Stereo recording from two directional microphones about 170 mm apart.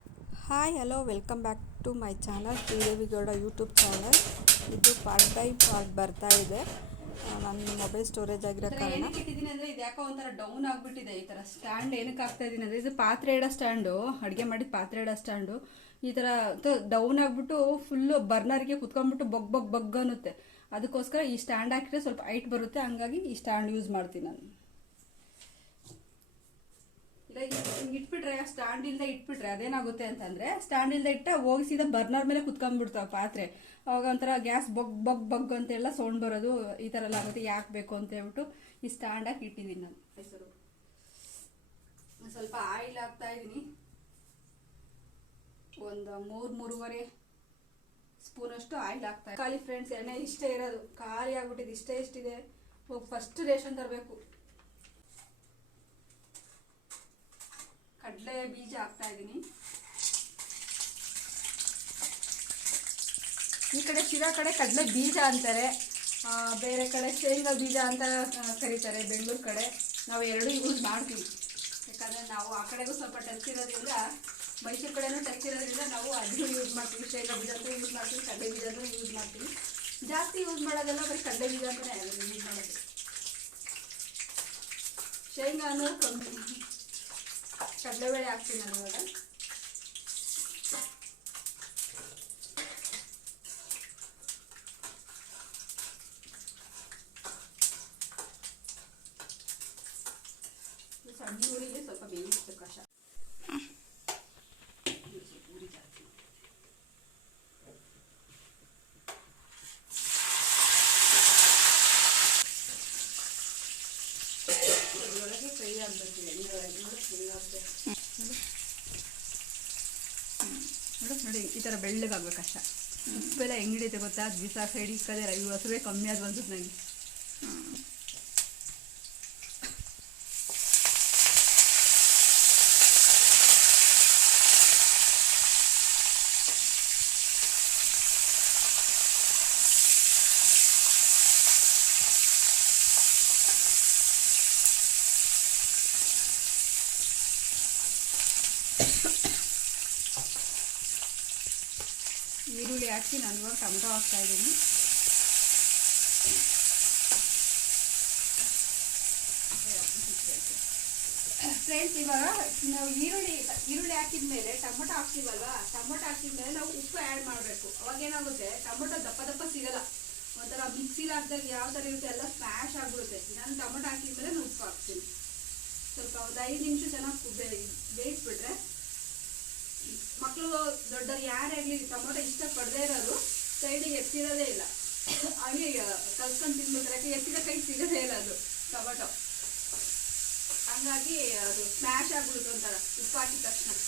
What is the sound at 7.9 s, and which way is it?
A woman's voice, 35° left (ahead or behind).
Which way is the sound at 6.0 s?
40° left (ahead or behind).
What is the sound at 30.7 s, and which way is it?
A woman's voice, 50° left (ahead or behind).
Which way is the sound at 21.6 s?
55° left (ahead or behind).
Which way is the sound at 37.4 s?
50° left (ahead or behind).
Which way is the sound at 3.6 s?
40° left (ahead or behind).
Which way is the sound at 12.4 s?
60° left (ahead or behind).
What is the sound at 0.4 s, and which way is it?
A woman's voice, 50° left (ahead or behind).